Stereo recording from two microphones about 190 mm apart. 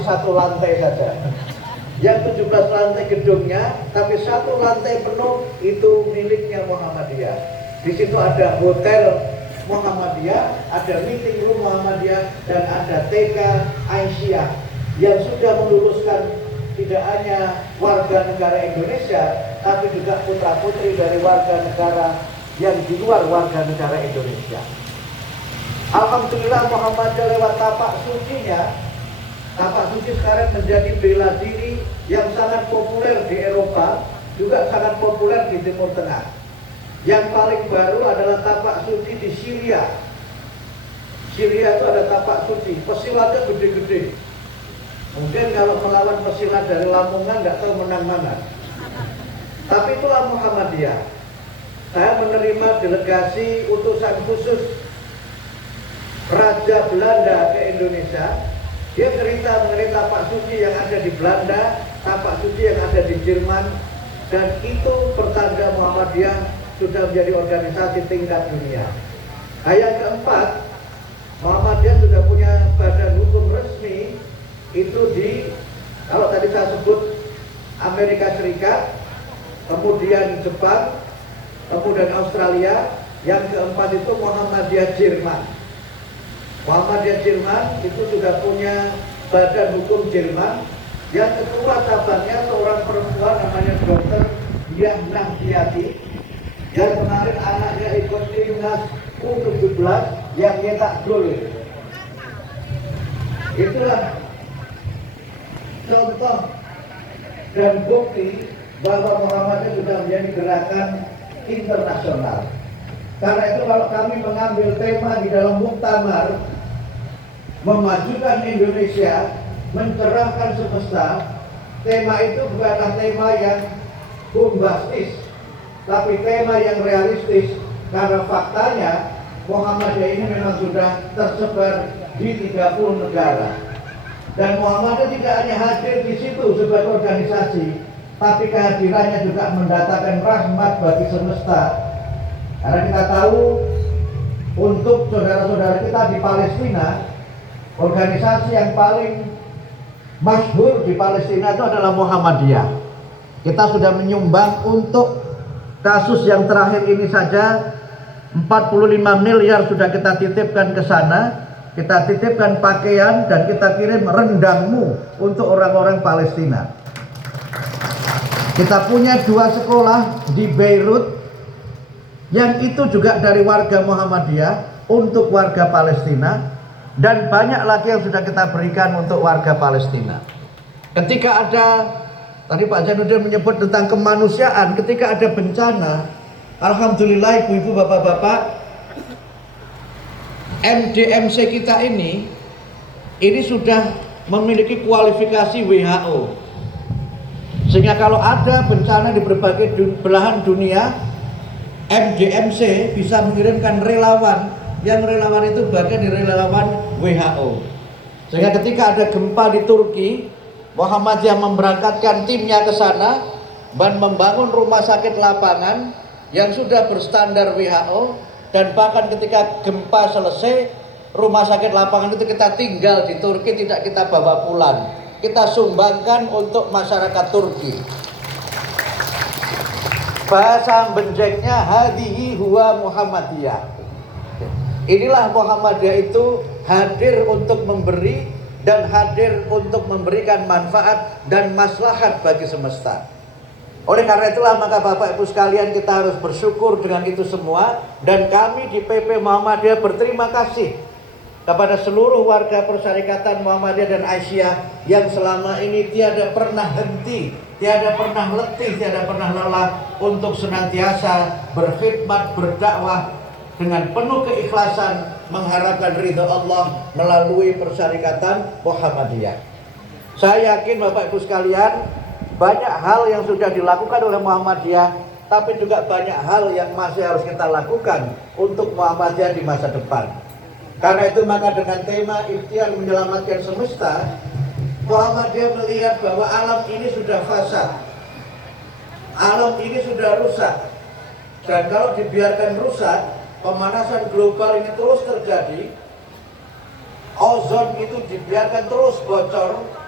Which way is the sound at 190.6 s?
55° left (ahead or behind).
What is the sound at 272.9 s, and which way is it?
A man's voice, centre (ahead or behind).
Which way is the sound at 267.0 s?
50° right (ahead or behind).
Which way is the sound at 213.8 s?
40° right (ahead or behind).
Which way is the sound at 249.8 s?
20° left (ahead or behind).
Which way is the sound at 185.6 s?
20° left (ahead or behind).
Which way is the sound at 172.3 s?
25° right (ahead or behind).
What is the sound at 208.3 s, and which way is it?
A man's voice, 20° right (ahead or behind).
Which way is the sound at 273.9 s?
20° right (ahead or behind).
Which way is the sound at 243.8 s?
15° right (ahead or behind).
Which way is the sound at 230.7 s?
10° right (ahead or behind).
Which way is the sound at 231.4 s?
20° left (ahead or behind).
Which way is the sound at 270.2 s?
30° right (ahead or behind).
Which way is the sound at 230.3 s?
15° right (ahead or behind).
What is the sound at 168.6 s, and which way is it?
Speech, 20° right (ahead or behind).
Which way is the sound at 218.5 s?
35° right (ahead or behind).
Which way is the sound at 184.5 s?
10° right (ahead or behind).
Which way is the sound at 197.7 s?
Centre (ahead or behind).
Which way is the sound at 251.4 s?
30° left (ahead or behind).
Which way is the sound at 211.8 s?
15° right (ahead or behind).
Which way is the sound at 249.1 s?
5° right (ahead or behind).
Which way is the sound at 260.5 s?
10° left (ahead or behind).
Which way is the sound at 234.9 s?
30° right (ahead or behind).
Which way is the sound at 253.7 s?
45° left (ahead or behind).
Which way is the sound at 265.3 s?
45° right (ahead or behind).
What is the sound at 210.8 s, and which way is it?
A man's voice, 5° left (ahead or behind).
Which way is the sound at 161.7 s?
10° right (ahead or behind).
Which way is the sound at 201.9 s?
35° right (ahead or behind).